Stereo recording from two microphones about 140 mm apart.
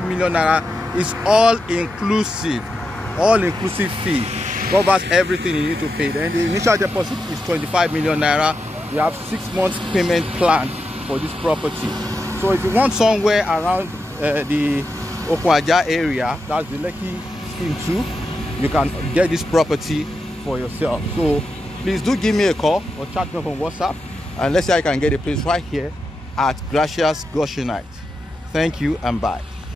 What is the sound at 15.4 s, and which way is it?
Speech, centre (ahead or behind).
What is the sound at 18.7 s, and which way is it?
Speech, 5° right (ahead or behind).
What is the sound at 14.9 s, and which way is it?
Vehicle, 20° right (ahead or behind).